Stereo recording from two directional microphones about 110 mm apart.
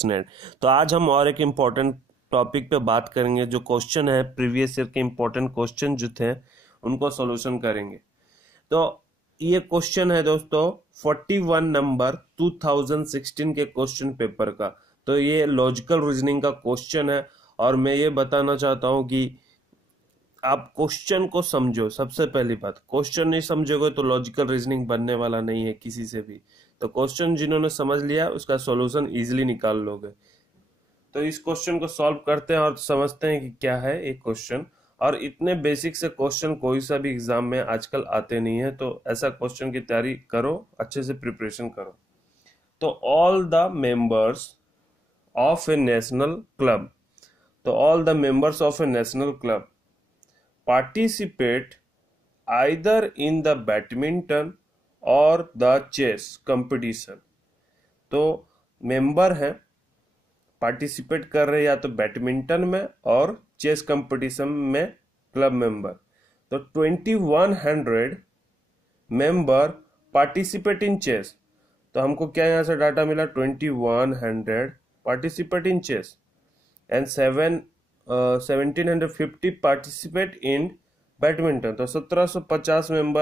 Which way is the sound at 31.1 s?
15° right (ahead or behind).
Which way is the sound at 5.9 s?
15° right (ahead or behind).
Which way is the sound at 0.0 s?
50° right (ahead or behind).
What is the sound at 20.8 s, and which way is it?
Speech, 35° right (ahead or behind).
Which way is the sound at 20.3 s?
35° right (ahead or behind).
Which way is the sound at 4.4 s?
10° right (ahead or behind).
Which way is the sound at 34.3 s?
5° right (ahead or behind).